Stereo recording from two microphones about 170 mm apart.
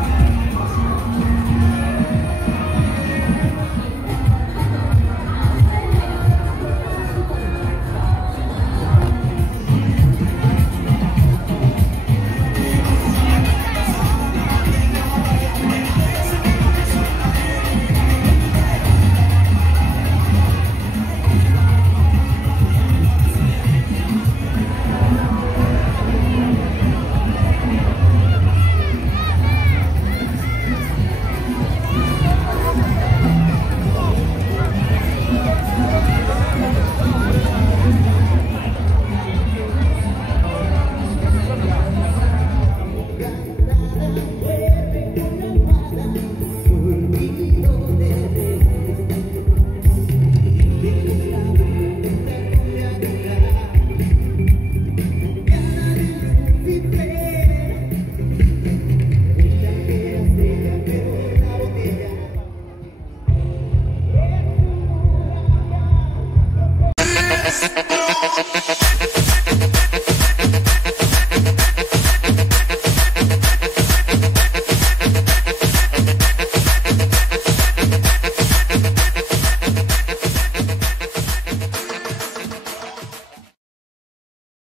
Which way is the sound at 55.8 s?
90° right.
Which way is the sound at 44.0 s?
40° left (ahead or behind).